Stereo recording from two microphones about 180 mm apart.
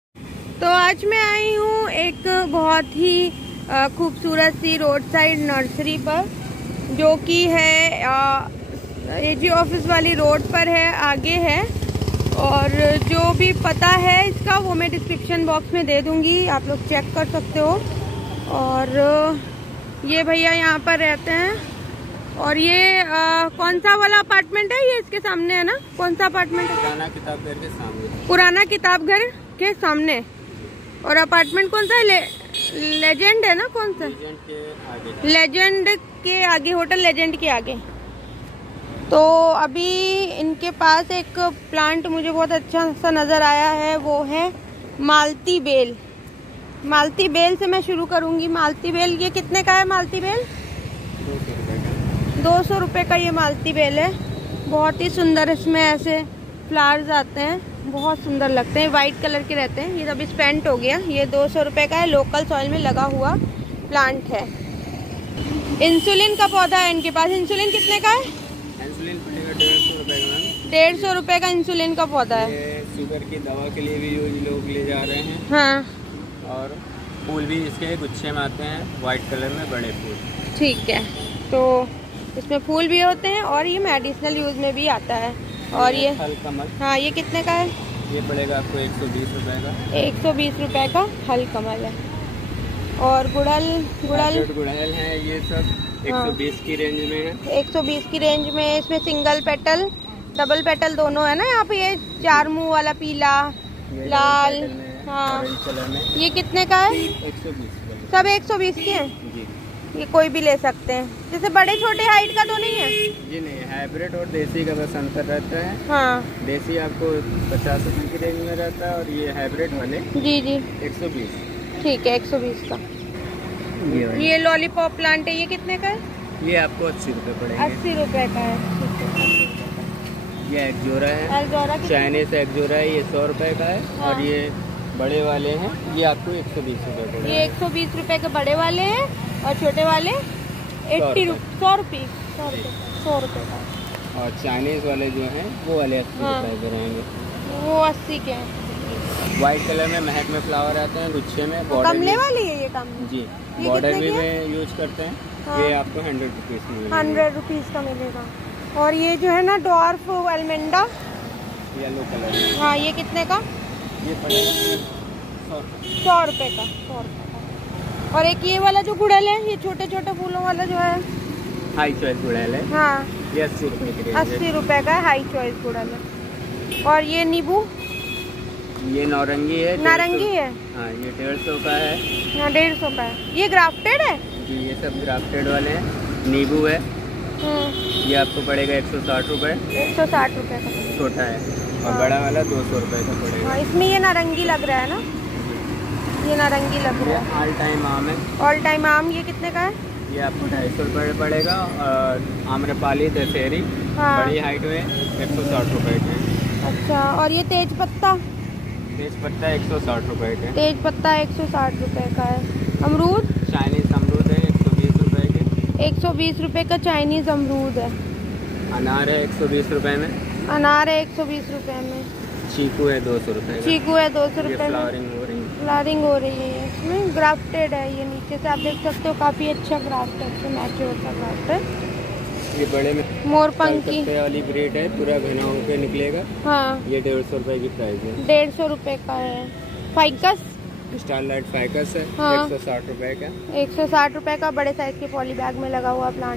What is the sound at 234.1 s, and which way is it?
Speech, 35° right (ahead or behind).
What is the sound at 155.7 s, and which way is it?
Speech, 35° right (ahead or behind).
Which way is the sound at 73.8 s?
45° left (ahead or behind).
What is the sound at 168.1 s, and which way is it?
Speech, 5° left (ahead or behind).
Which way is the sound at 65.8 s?
Centre (ahead or behind).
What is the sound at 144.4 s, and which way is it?
Speech, 45° right (ahead or behind).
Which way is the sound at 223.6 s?
5° left (ahead or behind).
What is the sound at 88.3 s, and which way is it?
Speech, 30° left (ahead or behind).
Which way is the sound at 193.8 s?
10° left (ahead or behind).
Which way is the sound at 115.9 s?
Centre (ahead or behind).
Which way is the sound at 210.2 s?
5° left (ahead or behind).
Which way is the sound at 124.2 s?
Centre (ahead or behind).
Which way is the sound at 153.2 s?
30° right (ahead or behind).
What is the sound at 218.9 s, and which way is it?
Speech, 25° right (ahead or behind).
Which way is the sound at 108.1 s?
Centre (ahead or behind).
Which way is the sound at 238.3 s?
10° left (ahead or behind).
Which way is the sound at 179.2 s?
15° right (ahead or behind).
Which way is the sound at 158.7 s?
20° left (ahead or behind).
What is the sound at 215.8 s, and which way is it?
Speech, 10° left (ahead or behind).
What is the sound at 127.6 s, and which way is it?
Speech, 10° left (ahead or behind).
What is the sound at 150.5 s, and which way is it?
Speech, 30° right (ahead or behind).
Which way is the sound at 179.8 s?
5° left (ahead or behind).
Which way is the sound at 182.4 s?
5° left (ahead or behind).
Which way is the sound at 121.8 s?
Centre (ahead or behind).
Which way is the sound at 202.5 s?
Centre (ahead or behind).